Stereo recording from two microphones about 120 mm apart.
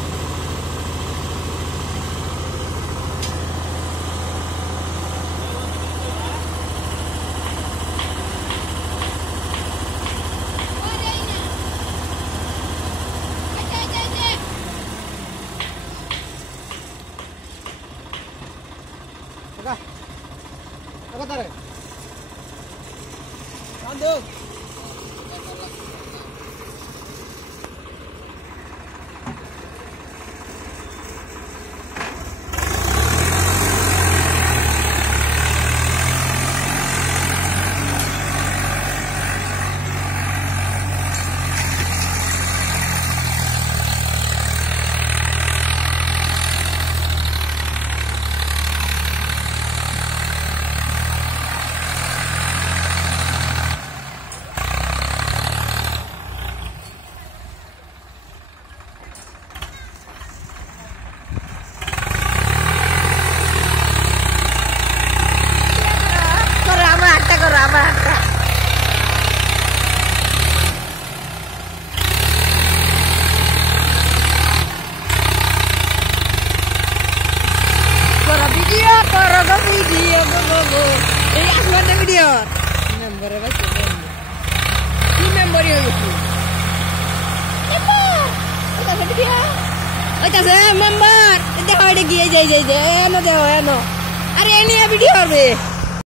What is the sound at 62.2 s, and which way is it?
Vehicle, 40° right (ahead or behind).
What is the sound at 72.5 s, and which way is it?
Vehicle, 15° right (ahead or behind).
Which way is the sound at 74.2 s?
Centre (ahead or behind).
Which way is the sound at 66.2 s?
45° right (ahead or behind).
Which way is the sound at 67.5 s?
5° right (ahead or behind).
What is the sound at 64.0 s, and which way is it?
Vehicle, 15° right (ahead or behind).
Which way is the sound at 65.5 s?
40° right (ahead or behind).